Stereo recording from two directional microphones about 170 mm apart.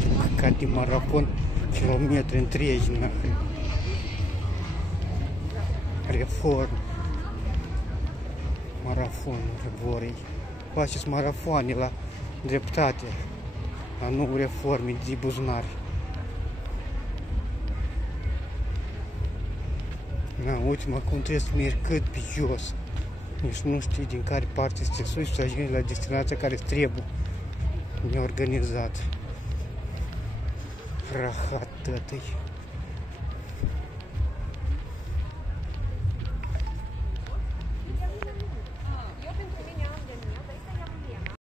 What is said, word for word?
Акати марафон километрин трезь нахрен. Реформ. Марафon vorrei. Faceți marafoane la dreptate, la nu reforme de buzunar. Na, ultima, acum trebuie să mergi cât pe jos. Nici nu știi din care parte să te suci și să ajungi la destinația care îți trebuie. Neorganizat. Rahat tătăi.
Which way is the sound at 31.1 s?
45° left (ahead or behind).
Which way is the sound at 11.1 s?
45° left (ahead or behind).